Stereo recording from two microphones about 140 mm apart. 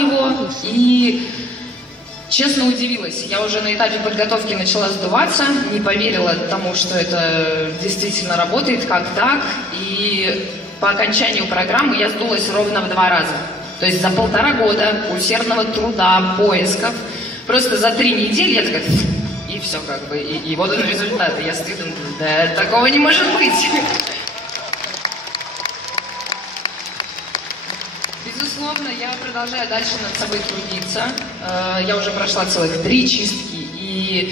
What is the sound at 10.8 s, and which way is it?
A man's voice, 10° left (ahead or behind).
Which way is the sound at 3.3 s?
10° left (ahead or behind).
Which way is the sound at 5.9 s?
10° left (ahead or behind).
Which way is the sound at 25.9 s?
35° left (ahead or behind).